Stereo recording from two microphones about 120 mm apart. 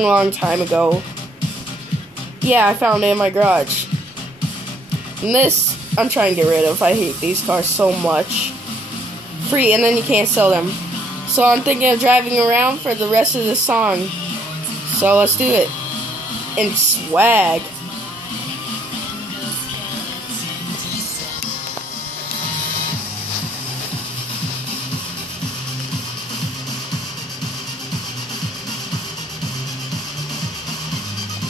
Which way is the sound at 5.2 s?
15° right (ahead or behind).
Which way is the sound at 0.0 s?
10° right (ahead or behind).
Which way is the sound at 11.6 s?
15° right (ahead or behind).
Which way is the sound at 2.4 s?
15° right (ahead or behind).